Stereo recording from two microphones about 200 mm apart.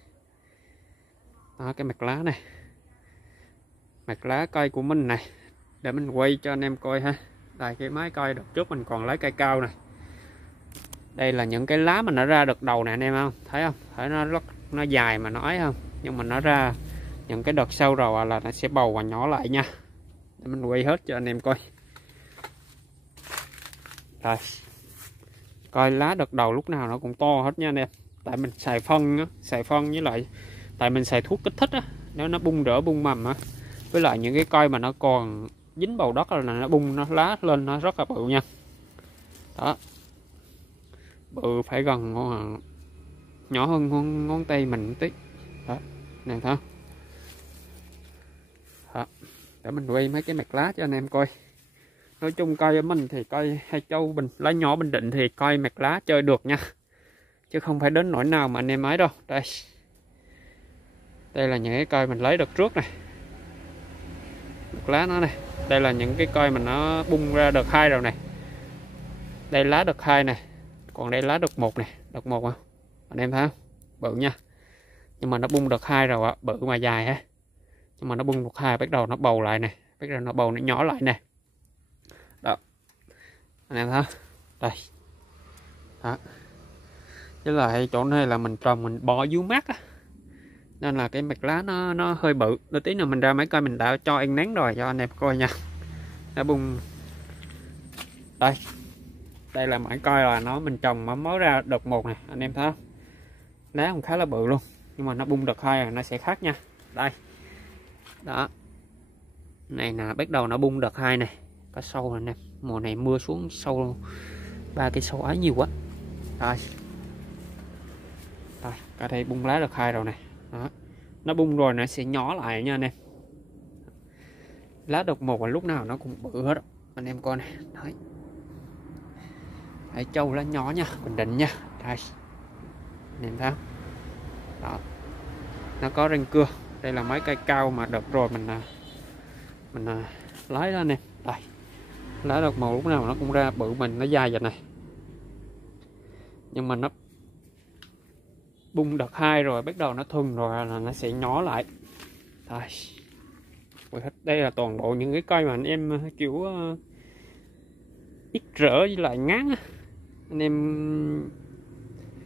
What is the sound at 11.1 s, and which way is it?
A man's voice, 10° right (ahead or behind).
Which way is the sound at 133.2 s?
10° left (ahead or behind).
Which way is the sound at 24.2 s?
10° right (ahead or behind).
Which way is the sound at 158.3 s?
10° right (ahead or behind).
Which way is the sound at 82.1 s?
10° right (ahead or behind).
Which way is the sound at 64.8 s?
5° right (ahead or behind).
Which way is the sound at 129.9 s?
Centre (ahead or behind).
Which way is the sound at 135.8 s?
Centre (ahead or behind).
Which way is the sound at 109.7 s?
5° right (ahead or behind).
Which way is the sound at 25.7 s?
10° right (ahead or behind).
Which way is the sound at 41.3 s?
5° right (ahead or behind).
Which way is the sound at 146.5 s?
Centre (ahead or behind).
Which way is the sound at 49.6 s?
20° right (ahead or behind).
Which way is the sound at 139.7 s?
5° right (ahead or behind).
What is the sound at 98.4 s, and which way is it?
Speech, 15° right (ahead or behind).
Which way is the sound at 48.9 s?
5° right (ahead or behind).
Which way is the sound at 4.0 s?
5° right (ahead or behind).